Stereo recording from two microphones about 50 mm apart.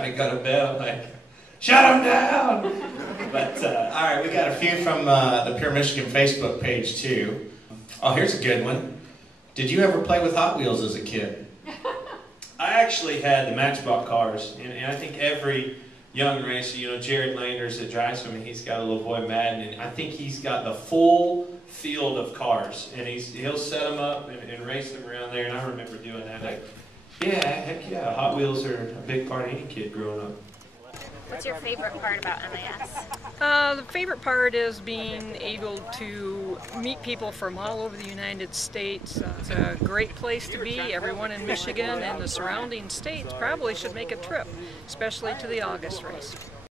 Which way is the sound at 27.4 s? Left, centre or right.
Centre.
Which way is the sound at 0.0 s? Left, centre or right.
Centre.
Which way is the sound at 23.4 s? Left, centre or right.
Centre.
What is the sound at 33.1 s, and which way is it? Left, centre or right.
Speech, centre.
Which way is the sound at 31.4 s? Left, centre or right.
Left.